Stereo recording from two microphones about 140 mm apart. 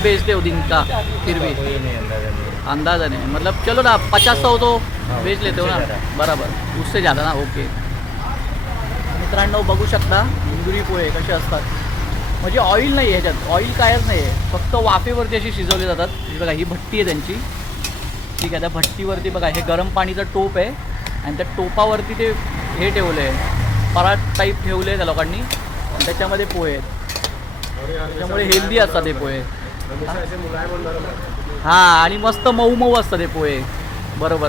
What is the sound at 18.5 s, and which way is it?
Speech, 5° right (ahead or behind).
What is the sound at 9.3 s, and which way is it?
Speech, 25° left (ahead or behind).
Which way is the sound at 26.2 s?
20° left (ahead or behind).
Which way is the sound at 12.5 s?
20° left (ahead or behind).